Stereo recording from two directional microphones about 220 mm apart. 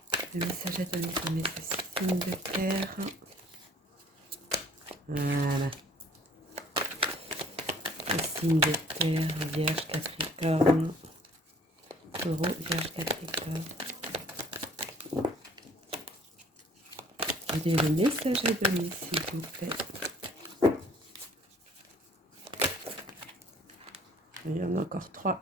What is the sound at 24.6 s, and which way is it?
Speech, 40° right (ahead or behind).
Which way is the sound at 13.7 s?
25° right (ahead or behind).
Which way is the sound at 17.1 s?
25° right (ahead or behind).